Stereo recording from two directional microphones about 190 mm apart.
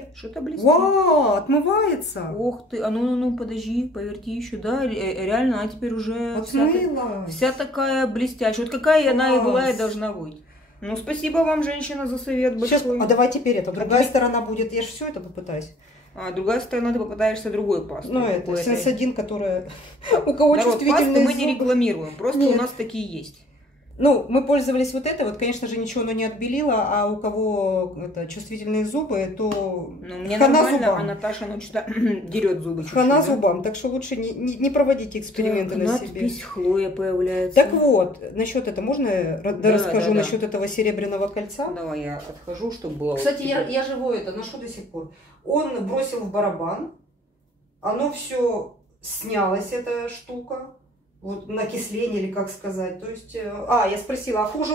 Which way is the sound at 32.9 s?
40° left (ahead or behind).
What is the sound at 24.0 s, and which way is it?
Speech, 35° left (ahead or behind).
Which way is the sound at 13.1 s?
40° left (ahead or behind).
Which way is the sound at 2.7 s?
Centre (ahead or behind).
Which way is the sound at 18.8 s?
30° left (ahead or behind).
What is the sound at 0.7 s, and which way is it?
Speech, 60° left (ahead or behind).